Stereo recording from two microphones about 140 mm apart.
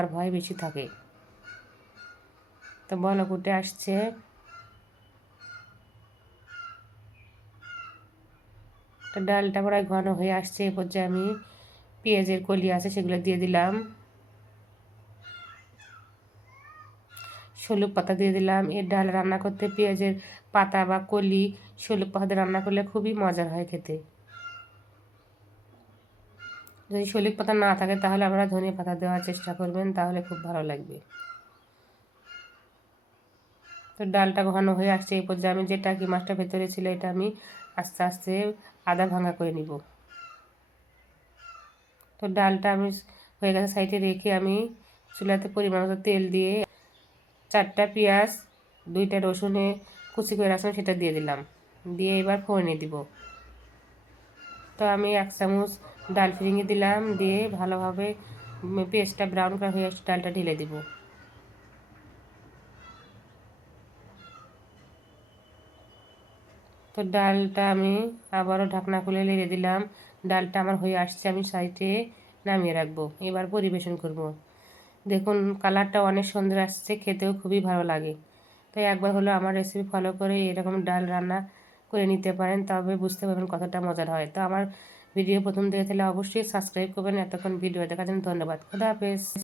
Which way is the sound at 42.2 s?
15° right (ahead or behind).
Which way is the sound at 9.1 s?
15° right (ahead or behind).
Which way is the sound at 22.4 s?
15° right (ahead or behind).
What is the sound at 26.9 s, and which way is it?
A woman's voice, 15° right (ahead or behind).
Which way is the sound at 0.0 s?
15° right (ahead or behind).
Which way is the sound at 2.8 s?
15° right (ahead or behind).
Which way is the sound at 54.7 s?
15° right (ahead or behind).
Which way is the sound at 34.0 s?
15° right (ahead or behind).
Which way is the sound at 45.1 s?
15° right (ahead or behind).